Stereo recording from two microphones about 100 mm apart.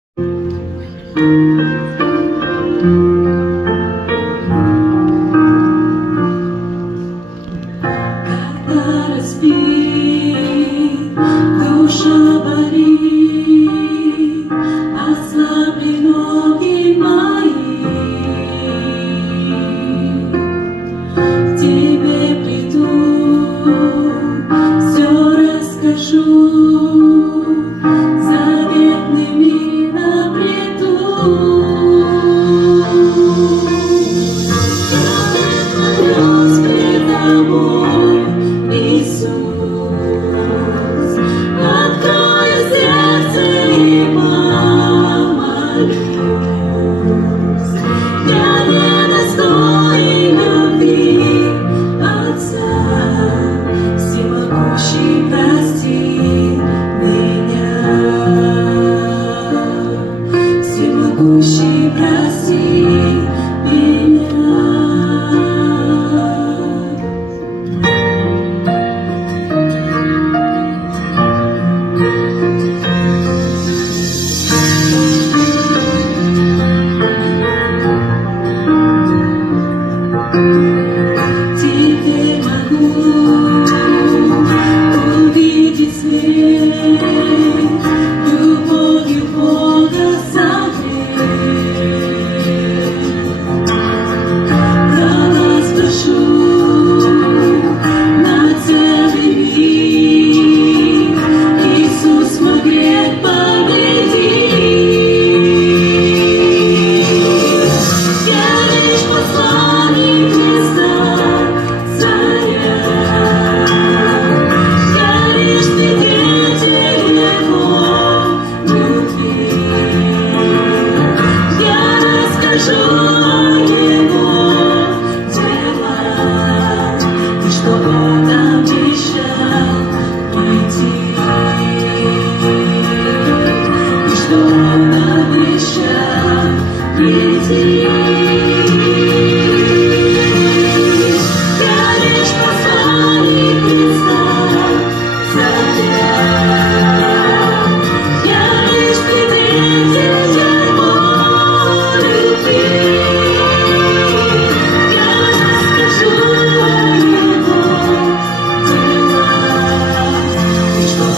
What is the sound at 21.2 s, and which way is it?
Music, 40° left (ahead or behind).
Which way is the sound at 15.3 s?
50° left (ahead or behind).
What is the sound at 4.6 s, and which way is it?
Music, 30° left (ahead or behind).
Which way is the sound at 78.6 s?
40° left (ahead or behind).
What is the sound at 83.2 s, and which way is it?
Music, 45° left (ahead or behind).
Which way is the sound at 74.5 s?
45° left (ahead or behind).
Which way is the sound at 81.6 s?
45° left (ahead or behind).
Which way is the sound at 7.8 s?
45° left (ahead or behind).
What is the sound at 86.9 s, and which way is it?
Music, 45° left (ahead or behind).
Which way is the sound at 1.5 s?
35° left (ahead or behind).